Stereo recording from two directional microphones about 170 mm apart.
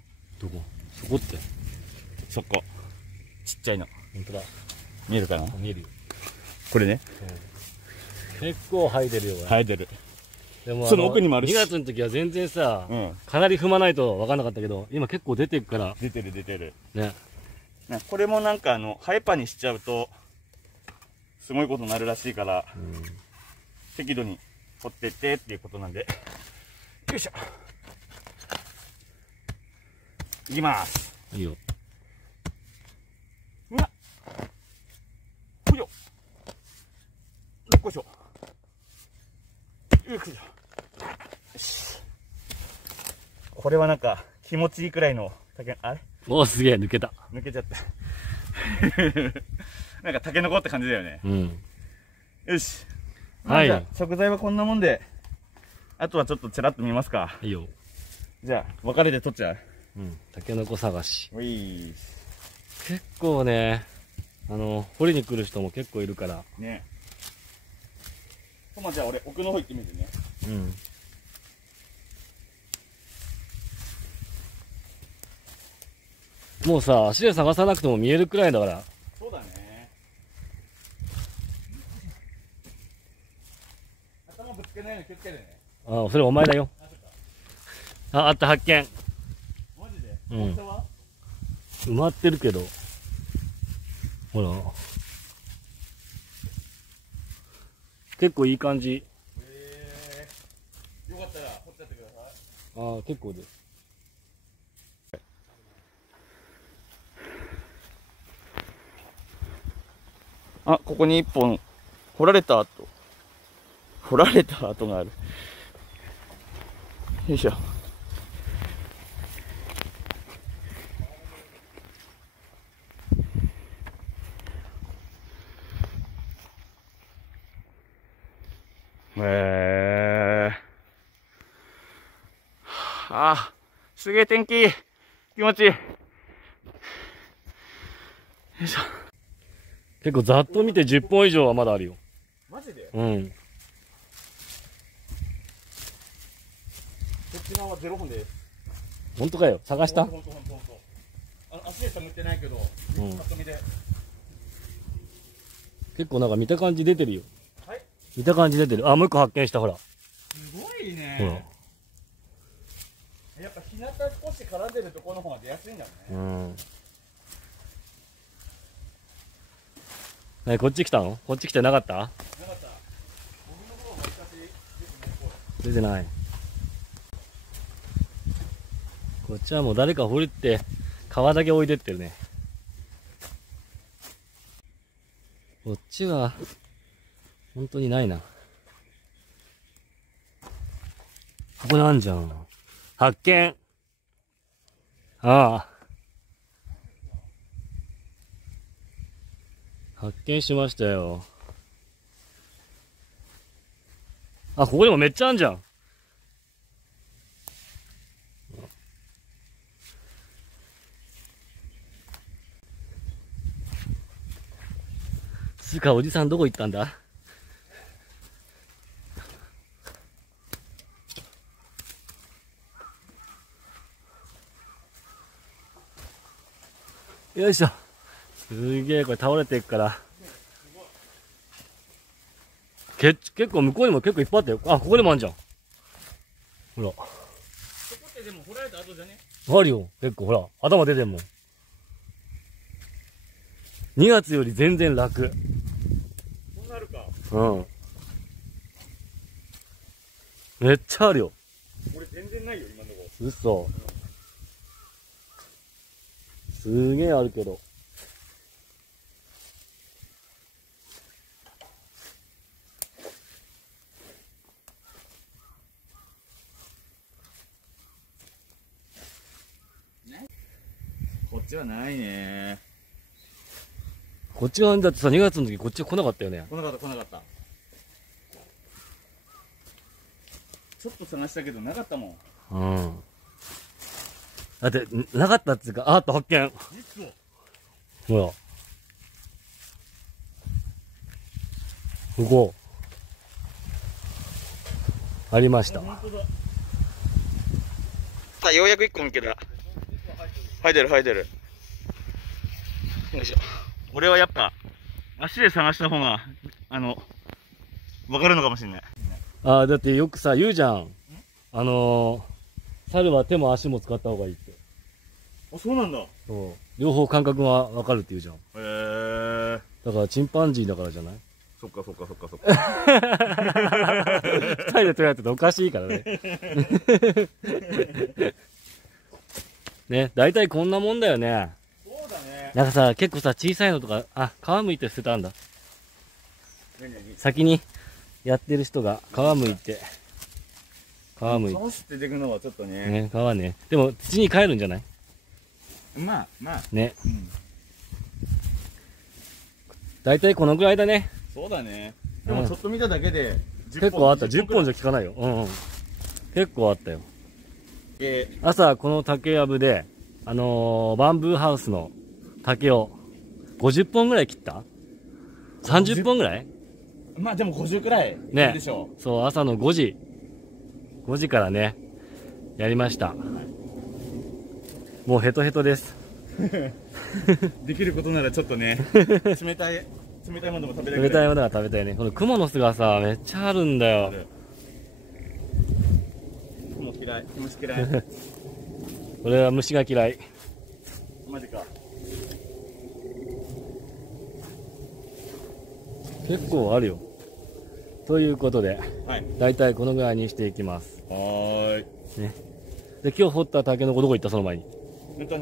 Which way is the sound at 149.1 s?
25° right (ahead or behind).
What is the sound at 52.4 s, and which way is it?
Speech, centre (ahead or behind).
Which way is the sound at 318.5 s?
Centre (ahead or behind).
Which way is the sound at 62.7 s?
5° right (ahead or behind).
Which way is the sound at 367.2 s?
40° left (ahead or behind).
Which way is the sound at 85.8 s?
10° left (ahead or behind).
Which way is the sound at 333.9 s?
10° right (ahead or behind).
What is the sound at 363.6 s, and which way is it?
Speech, centre (ahead or behind).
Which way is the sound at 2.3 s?
50° right (ahead or behind).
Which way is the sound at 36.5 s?
5° left (ahead or behind).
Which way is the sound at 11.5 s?
Centre (ahead or behind).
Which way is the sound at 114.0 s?
5° right (ahead or behind).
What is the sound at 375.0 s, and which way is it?
Speech, 15° right (ahead or behind).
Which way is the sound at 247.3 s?
15° right (ahead or behind).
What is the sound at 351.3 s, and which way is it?
Speech, 45° left (ahead or behind).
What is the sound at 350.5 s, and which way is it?
Speech, centre (ahead or behind).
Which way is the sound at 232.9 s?
5° right (ahead or behind).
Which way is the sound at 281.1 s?
75° left (ahead or behind).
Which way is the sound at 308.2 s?
15° left (ahead or behind).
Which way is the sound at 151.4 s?
50° left (ahead or behind).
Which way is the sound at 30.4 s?
15° right (ahead or behind).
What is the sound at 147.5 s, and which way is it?
Speech, 25° right (ahead or behind).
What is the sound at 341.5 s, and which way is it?
Speech, 65° right (ahead or behind).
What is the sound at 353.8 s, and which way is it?
Speech, 20° right (ahead or behind).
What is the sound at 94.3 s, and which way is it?
Speech, 20° right (ahead or behind).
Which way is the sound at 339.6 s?
15° right (ahead or behind).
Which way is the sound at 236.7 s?
20° right (ahead or behind).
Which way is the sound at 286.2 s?
15° right (ahead or behind).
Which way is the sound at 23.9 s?
10° right (ahead or behind).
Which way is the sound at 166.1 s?
20° right (ahead or behind).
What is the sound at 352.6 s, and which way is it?
Speech, 25° left (ahead or behind).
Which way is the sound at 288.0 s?
10° right (ahead or behind).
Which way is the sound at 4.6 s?
35° right (ahead or behind).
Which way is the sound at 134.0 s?
5° right (ahead or behind).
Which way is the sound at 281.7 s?
55° left (ahead or behind).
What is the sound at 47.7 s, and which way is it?
Dog, 15° right (ahead or behind).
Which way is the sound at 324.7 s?
15° right (ahead or behind).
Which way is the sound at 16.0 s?
55° left (ahead or behind).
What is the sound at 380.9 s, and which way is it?
Speech, 15° right (ahead or behind).